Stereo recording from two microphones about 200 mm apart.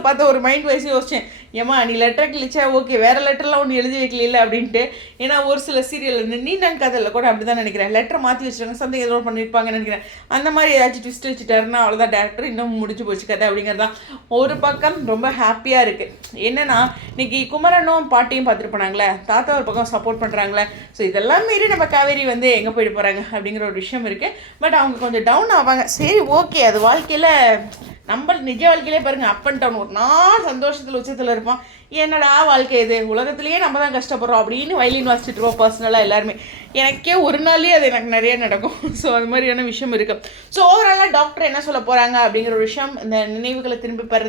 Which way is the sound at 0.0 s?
25° right (ahead or behind).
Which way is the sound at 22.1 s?
25° right (ahead or behind).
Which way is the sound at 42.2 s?
15° right (ahead or behind).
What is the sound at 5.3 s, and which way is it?
A woman's voice, 35° right (ahead or behind).